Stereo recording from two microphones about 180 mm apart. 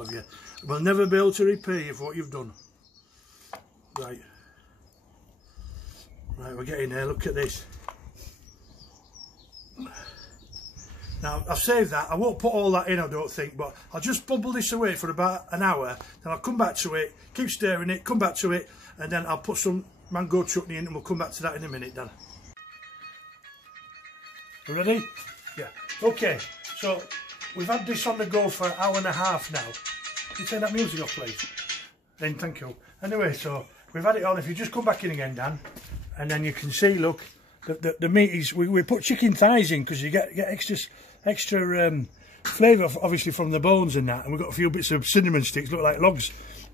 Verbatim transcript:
of you. We'll never be able to repay you for what you've done. Right. Right, we're getting there. Look at this. Now, I've saved that. I won't put all that in, I don't think, but I'll just bubble this away for about an hour. Then I'll come back to it, keep stirring it, come back to it, and then I'll put some mango chutney in, and we'll come back to that in a minute, Dan. Ready? Yeah. Okay, so we've had this on the go for an hour and a half now. Can you turn that music off, please? Then, thank you. Anyway, so we've had it on. If you just come back in again, Dan, and then you can see, look, the, the, the meat is, we, we put chicken thighs in because you get, get extra... extra um, flavour obviously from the bones and that, and we've got a few bits of cinnamon sticks, look like logs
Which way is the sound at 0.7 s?
5° right (ahead or behind).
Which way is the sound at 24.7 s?
30° left (ahead or behind).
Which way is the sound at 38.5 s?
40° left (ahead or behind).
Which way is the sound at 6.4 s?
Centre (ahead or behind).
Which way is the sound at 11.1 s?
5° right (ahead or behind).